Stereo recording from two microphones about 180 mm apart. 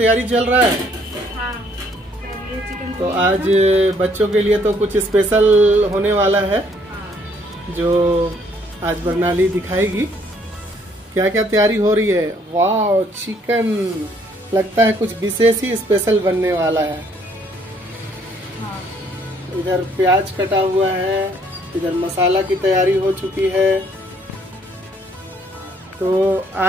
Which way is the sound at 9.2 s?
15° right (ahead or behind).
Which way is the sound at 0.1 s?
5° right (ahead or behind).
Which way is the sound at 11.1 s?
15° right (ahead or behind).